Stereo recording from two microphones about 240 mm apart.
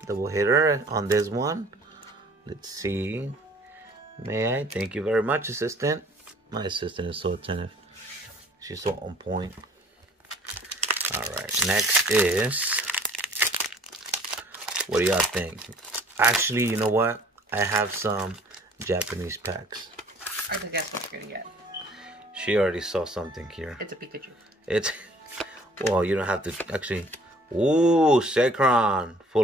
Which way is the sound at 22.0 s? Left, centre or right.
Centre.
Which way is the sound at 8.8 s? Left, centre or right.
Right.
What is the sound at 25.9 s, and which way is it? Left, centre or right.
Speech, centre.